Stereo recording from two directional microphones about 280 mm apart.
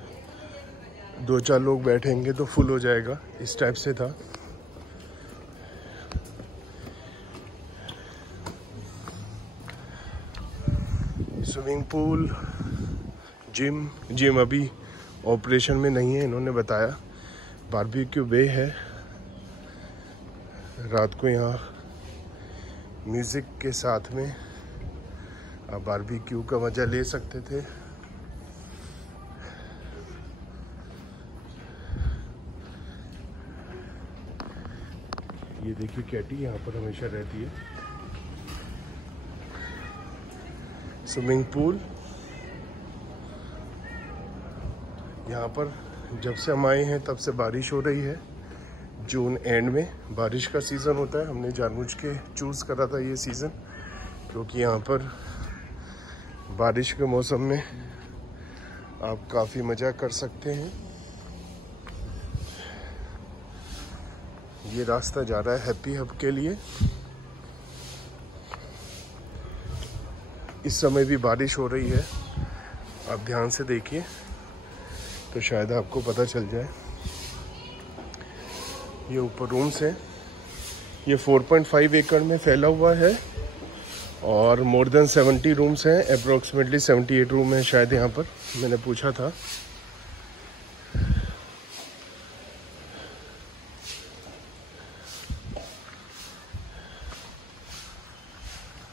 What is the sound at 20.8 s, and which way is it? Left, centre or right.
Speech, centre.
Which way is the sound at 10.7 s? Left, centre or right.
Centre.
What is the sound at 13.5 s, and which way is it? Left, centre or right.
A man's voice, centre.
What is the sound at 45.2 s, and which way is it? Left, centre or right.
Speech, centre.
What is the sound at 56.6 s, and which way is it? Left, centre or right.
Speech, centre.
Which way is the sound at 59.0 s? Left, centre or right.
Centre.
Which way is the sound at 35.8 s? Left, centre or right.
Centre.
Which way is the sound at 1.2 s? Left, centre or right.
Right.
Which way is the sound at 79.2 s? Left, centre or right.
Centre.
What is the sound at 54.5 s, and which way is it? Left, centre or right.
Speech, centre.